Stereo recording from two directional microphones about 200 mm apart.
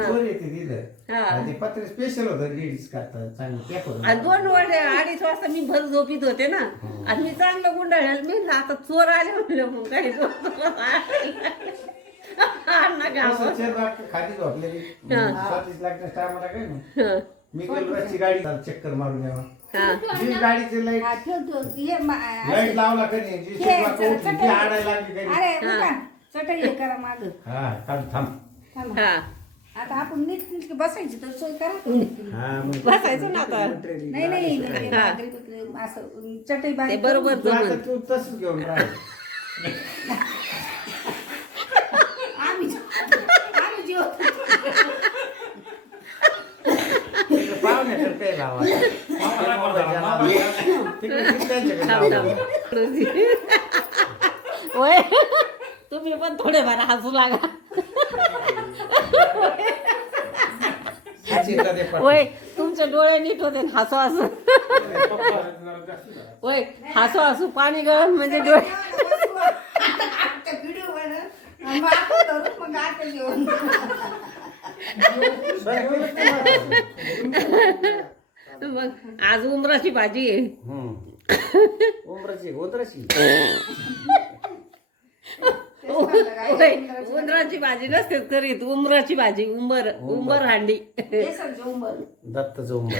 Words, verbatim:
दोन येते दिलं ते पत्र स्पेशल होतं लेडीज करतात चांगलं पॅक होतं दोन वाजे अडीच वाजता मी भर झोपीत होते ना आणि मी चांगलं गुंडाळेल मी आता चोर आले म्हणलं मग काही खाली झोपलेली सतीस लाख टायमाला काय ना मी गेलो गाडी चक्कर मारून यावा जी गाडीची लाईट लाईट लावला कधी जी आडायला लागली कधी करा माग हा थांब हा आता आपण नीट बसायची तर सोय करा बसायचं ना आता नाही नाही असं चटई बाई बरोबर तू तसंच घेऊन राह आम्ही आम्ही जेवतो पाहुणे लावा तुम्ही पण थोडे फार हसू लागा होय तुमचे डोळे नीट होते हसू हसू होय हसू हसू पाणी गळून म्हणजे डोळे मग आज उमराची भाजी आहे उमराची उंदराची उंदराची भाजी नसते करीत उमराची भाजी उंबर उंबर हांडी दत्तचं उंबर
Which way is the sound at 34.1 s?
45° right (ahead or behind).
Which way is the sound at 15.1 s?
55° right (ahead or behind).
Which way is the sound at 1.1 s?
55° right (ahead or behind).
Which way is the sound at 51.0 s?
55° right (ahead or behind).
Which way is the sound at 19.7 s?
45° right (ahead or behind).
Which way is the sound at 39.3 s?
55° right (ahead or behind).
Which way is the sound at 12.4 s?
60° right (ahead or behind).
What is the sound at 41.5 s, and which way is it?
Laughter, 30° right (ahead or behind).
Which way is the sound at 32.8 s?
35° right (ahead or behind).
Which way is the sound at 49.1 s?
35° right (ahead or behind).